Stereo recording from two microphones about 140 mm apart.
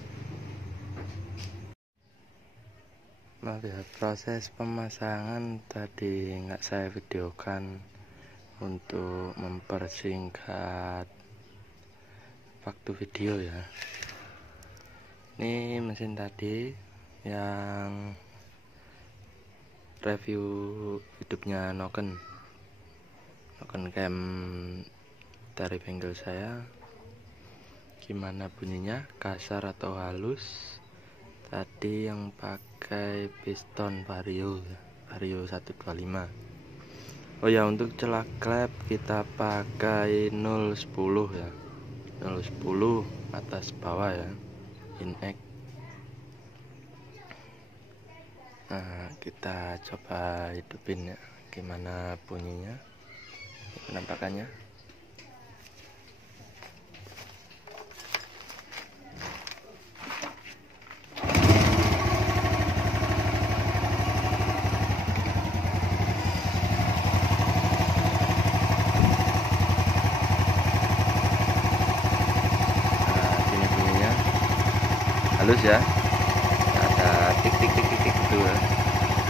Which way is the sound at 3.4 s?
25° right (ahead or behind).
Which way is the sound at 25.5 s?
10° right (ahead or behind).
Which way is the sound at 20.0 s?
10° right (ahead or behind).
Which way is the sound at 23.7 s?
10° right (ahead or behind).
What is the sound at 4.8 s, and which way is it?
Speech, 15° right (ahead or behind).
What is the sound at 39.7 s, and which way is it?
Speech, 15° right (ahead or behind).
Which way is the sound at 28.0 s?
5° right (ahead or behind).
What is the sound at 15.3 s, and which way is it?
Speech, 10° right (ahead or behind).